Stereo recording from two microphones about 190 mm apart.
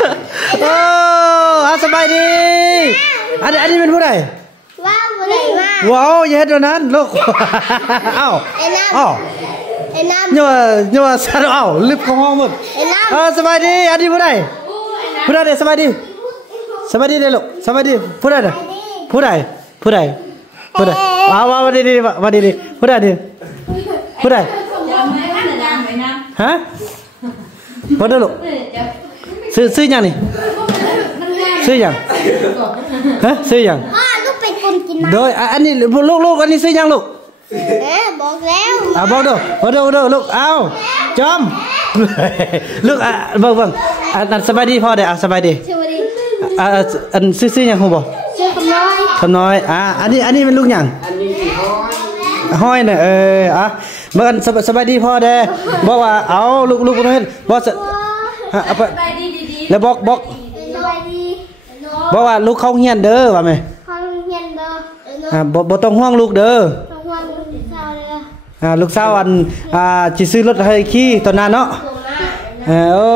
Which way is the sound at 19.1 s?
5° right (ahead or behind).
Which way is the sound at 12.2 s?
25° right (ahead or behind).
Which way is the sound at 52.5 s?
5° right (ahead or behind).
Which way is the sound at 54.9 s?
10° right (ahead or behind).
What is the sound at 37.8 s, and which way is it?
A child's voice, 35° right (ahead or behind).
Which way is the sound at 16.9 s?
20° right (ahead or behind).